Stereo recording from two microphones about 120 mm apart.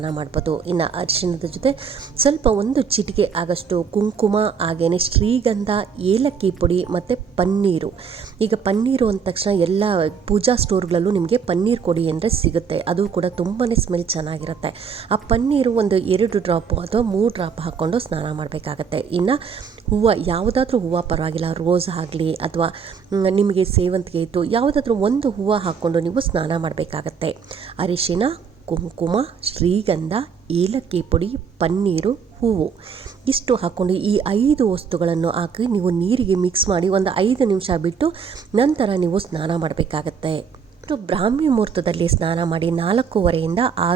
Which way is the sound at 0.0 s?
45° right (ahead or behind).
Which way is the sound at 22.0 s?
50° right (ahead or behind).